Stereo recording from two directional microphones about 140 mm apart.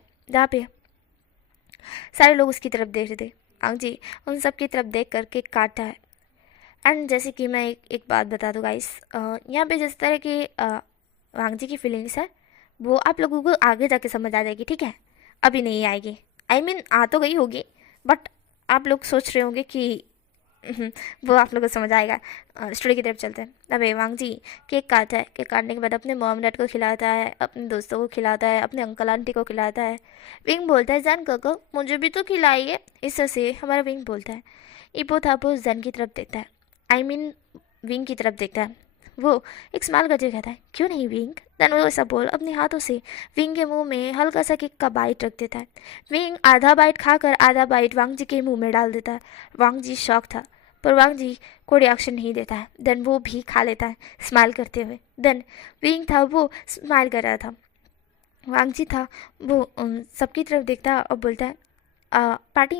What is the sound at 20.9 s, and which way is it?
A woman's voice, 40° left (ahead or behind).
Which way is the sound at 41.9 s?
40° left (ahead or behind).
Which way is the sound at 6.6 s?
35° left (ahead or behind).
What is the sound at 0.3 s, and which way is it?
A woman's voice, 35° left (ahead or behind).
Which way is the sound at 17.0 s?
40° left (ahead or behind).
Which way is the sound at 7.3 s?
35° left (ahead or behind).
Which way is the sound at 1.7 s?
40° left (ahead or behind).